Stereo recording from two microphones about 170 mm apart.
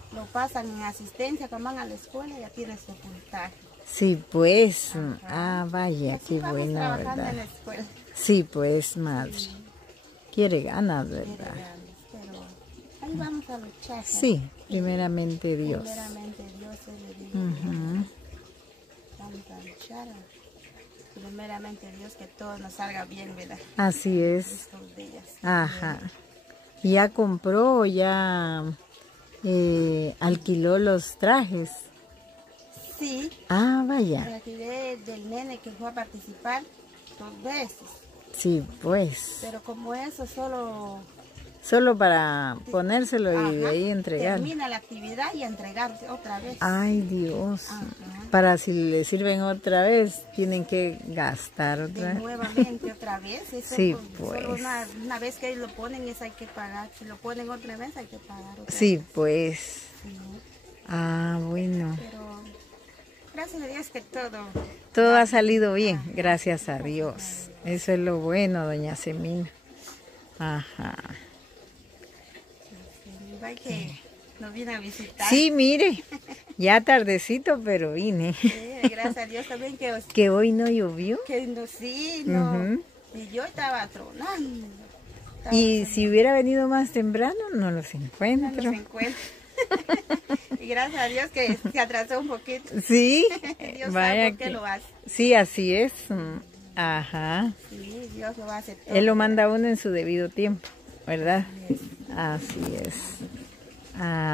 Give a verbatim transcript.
lo pasan en asistencia, cuando van a la escuela y aquí tienen su puntaje. Sí, pues, ajá. Ah, vaya, qué buena, ¿verdad? En la escuela. Sí, pues, madre. Sí. Quiere ganas, ¿verdad? Quiere ganas, pero ahí vamos a luchar. Sí, primeramente Dios. Primeramente Dios, le digo. Uh-huh. Vamos a luchar. Primeramente Dios, que todo nos salga bien, ¿verdad? Así es. Estos días. Ajá. ¿Ya compró o ya eh, alquiló los trajes? Sí. Ah, vaya. Me alquilé del nene que fue a participar dos veces. Sí, pues. Pero como eso solo... Solo para ponérselo. Ajá, y de ahí entregar. Termina la actividad y entregarse otra vez. Ay, Dios. Ajá. Para si le sirven otra vez, tienen que gastar otra vez. Nuevamente otra vez. Eso sí, pues. Solo una, una vez que lo ponen, eso hay que pagar. Si lo ponen otra vez, hay que pagar otra sí, vez. Pues. Sí, pues. Ah, bueno. Pero gracias a Dios que todo... Todo ha salido bien, gracias a Dios. Eso es lo bueno, doña Semina. Ajá. Igual que nos viene a visitar. Sí, mire, ya tardecito, pero vine. Sí, gracias a Dios también que... Os... Que hoy no llovió. Que no, sí, no. Uh-huh. Y yo estaba tronando. Estaba y tronando. Si hubiera venido más temprano, no los encuentro. No los encuentro. Y gracias a Dios que se atrasó un poquito. Sí, Dios vaya sabe por qué que... lo hace. Sí, así es. Ajá. Sí, Dios lo hace todo. Él lo manda a uno en su debido tiempo, ¿verdad? Así es. Así es. Ah.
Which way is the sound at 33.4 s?
20° left (ahead or behind).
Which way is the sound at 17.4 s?
25° left (ahead or behind).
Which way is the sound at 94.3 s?
5° right (ahead or behind).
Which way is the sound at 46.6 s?
15° left (ahead or behind).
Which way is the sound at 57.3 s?
Centre (ahead or behind).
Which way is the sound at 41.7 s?
20° left (ahead or behind).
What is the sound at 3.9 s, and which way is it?
Speech, 20° left (ahead or behind).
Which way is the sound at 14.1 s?
25° left (ahead or behind).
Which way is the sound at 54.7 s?
5° right (ahead or behind).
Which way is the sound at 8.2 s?
20° left (ahead or behind).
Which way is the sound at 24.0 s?
20° left (ahead or behind).